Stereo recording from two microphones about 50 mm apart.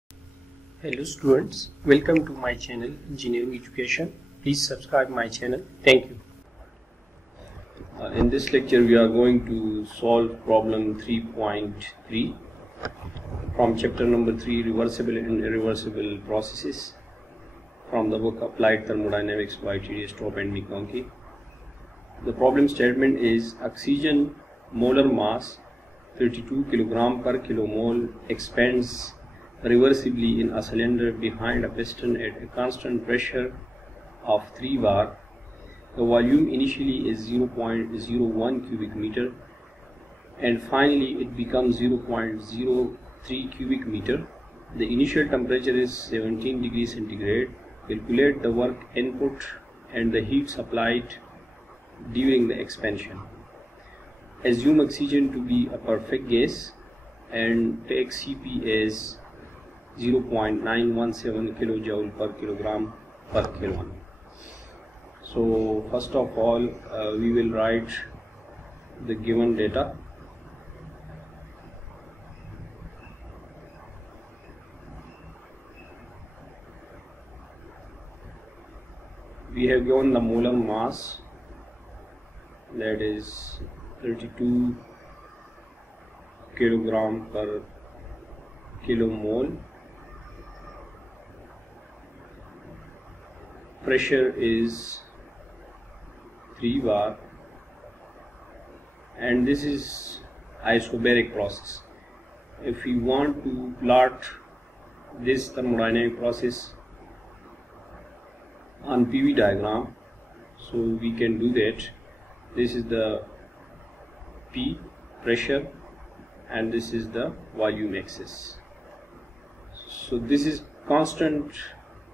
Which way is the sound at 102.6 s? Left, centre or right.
Right.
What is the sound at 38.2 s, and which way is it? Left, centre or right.
A man's voice, right.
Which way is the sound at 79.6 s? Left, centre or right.
Right.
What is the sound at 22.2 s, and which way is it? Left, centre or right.
A man's voice, right.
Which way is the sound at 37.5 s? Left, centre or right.
Right.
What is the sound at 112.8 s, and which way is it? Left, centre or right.
A man's voice, right.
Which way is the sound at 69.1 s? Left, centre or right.
Right.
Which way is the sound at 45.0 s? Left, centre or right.
Right.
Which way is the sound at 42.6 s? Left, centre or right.
Right.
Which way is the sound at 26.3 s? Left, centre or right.
Right.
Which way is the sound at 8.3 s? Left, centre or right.
Centre.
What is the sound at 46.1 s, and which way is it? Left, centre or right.
A man's voice, right.